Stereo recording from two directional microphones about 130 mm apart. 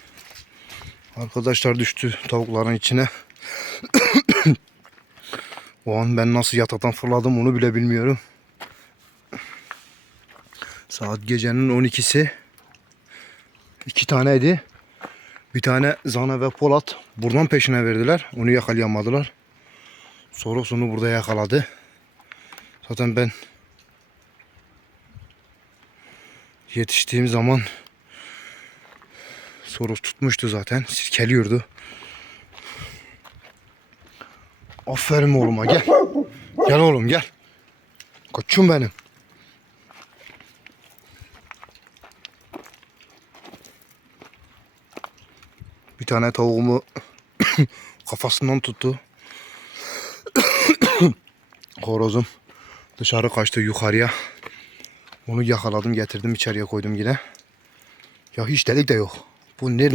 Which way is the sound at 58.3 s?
35° left (ahead or behind).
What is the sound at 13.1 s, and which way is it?
Sniff, 20° left (ahead or behind).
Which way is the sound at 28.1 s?
20° left (ahead or behind).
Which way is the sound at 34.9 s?
50° left (ahead or behind).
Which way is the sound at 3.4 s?
35° left (ahead or behind).